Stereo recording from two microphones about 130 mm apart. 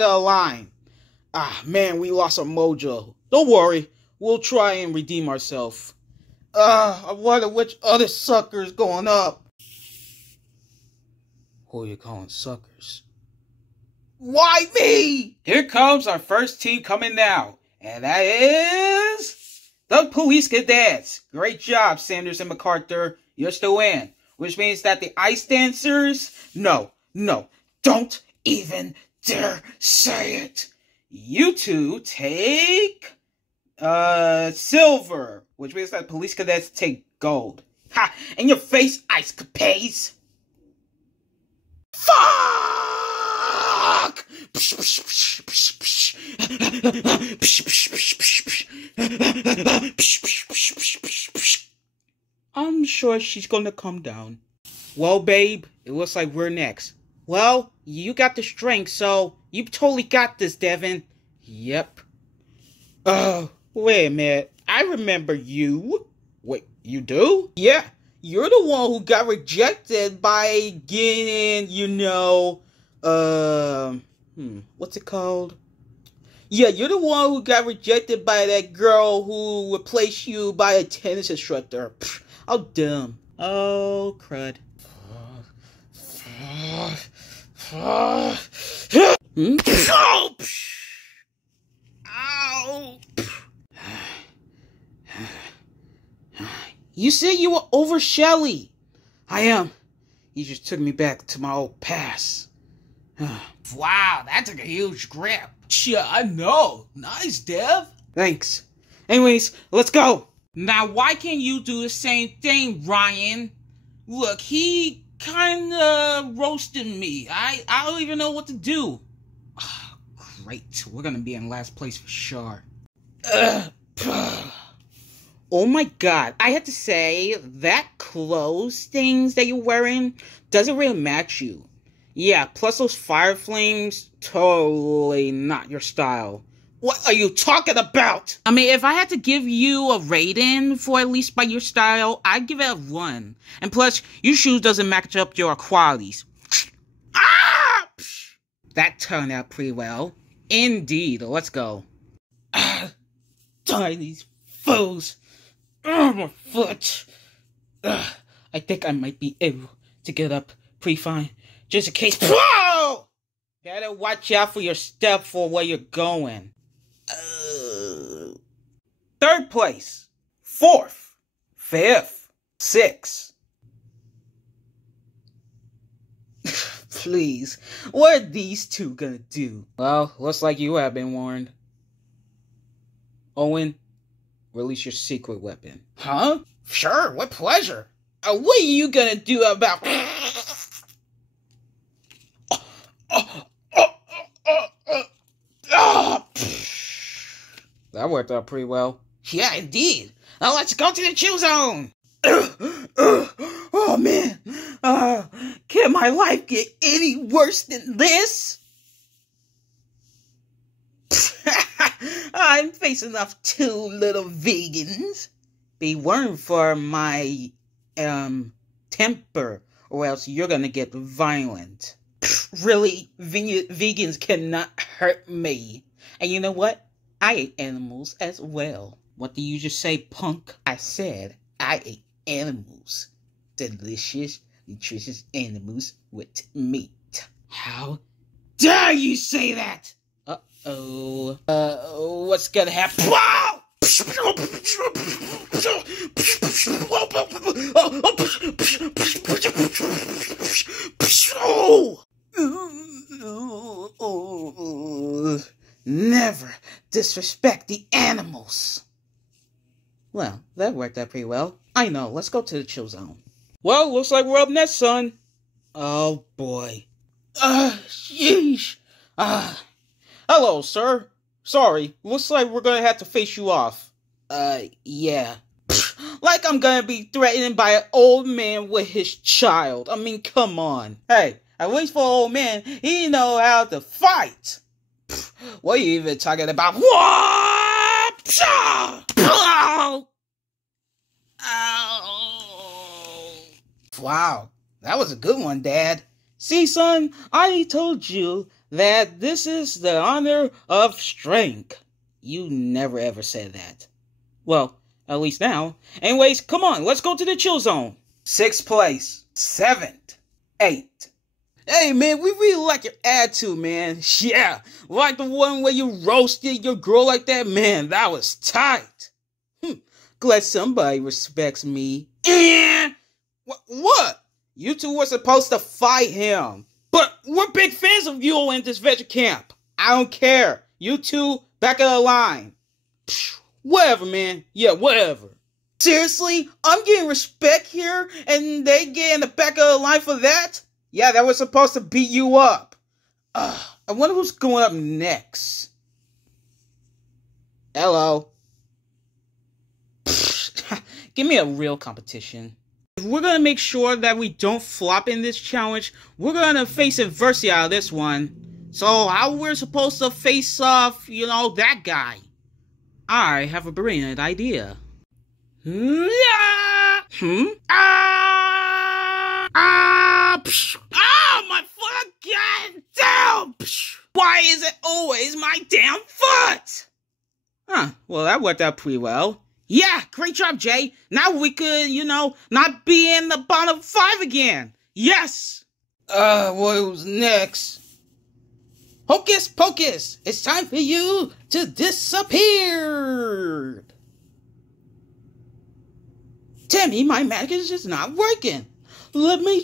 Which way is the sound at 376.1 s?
15° right (ahead or behind).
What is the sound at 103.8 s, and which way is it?
Speech, 5° left (ahead or behind).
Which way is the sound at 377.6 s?
15° right (ahead or behind).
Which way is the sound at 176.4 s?
Centre (ahead or behind).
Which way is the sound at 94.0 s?
10° right (ahead or behind).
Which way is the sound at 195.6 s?
5° right (ahead or behind).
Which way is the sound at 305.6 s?
10° right (ahead or behind).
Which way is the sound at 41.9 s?
5° right (ahead or behind).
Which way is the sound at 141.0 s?
10° right (ahead or behind).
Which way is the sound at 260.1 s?
5° right (ahead or behind).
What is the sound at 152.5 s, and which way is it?
Throat clearing, centre (ahead or behind).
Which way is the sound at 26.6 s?
15° right (ahead or behind).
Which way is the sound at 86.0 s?
Centre (ahead or behind).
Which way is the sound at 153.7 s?
5° right (ahead or behind).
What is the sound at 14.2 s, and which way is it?
A child's voice, 5° right (ahead or behind).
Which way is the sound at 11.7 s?
5° right (ahead or behind).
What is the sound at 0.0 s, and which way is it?
A child's voice, 10° right (ahead or behind).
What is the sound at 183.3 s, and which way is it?
Speech, 5° right (ahead or behind).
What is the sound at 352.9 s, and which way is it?
A man's voice, 5° right (ahead or behind).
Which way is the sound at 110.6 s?
5° left (ahead or behind).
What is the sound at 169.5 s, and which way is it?
Speech, 10° right (ahead or behind).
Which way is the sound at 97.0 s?
10° right (ahead or behind).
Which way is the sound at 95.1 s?
10° right (ahead or behind).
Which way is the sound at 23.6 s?
Centre (ahead or behind).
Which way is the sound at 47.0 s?
10° right (ahead or behind).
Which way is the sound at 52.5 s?
5° right (ahead or behind).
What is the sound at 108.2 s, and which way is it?
Speech, 10° right (ahead or behind).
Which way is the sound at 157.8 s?
5° right (ahead or behind).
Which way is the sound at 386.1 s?
Centre (ahead or behind).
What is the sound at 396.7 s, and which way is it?
A child's voice, 5° right (ahead or behind).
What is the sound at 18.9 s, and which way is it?
Speech, 20° right (ahead or behind).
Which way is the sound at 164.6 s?
10° right (ahead or behind).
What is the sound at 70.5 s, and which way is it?
Speech, 5° right (ahead or behind).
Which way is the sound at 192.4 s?
Centre (ahead or behind).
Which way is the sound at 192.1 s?
25° right (ahead or behind).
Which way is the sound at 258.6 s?
10° right (ahead or behind).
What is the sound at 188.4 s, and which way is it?
Speech, 5° right (ahead or behind).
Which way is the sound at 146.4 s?
5° right (ahead or behind).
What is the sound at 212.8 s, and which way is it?
A woman's voice, 10° right (ahead or behind).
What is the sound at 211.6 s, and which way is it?
Snicker, 10° right (ahead or behind).